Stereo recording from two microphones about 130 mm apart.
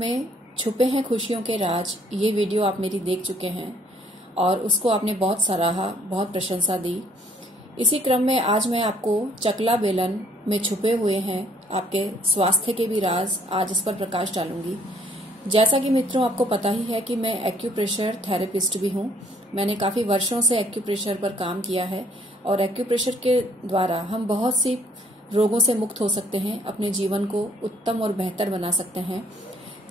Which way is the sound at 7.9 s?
50° right (ahead or behind).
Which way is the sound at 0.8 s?
55° right (ahead or behind).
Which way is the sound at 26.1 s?
40° right (ahead or behind).